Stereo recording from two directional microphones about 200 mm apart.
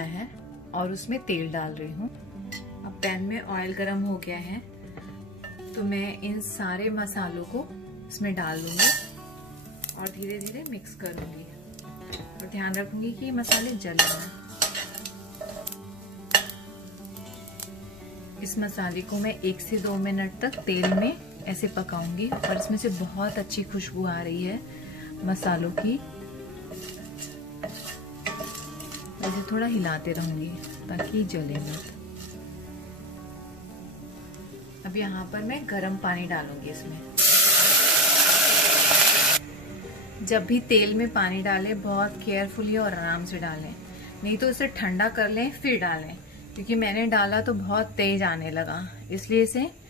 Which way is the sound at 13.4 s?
50° left (ahead or behind).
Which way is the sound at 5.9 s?
55° left (ahead or behind).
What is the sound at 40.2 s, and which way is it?
A woman's voice, 45° left (ahead or behind).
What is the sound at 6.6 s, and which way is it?
Speech, 50° left (ahead or behind).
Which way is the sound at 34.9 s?
45° left (ahead or behind).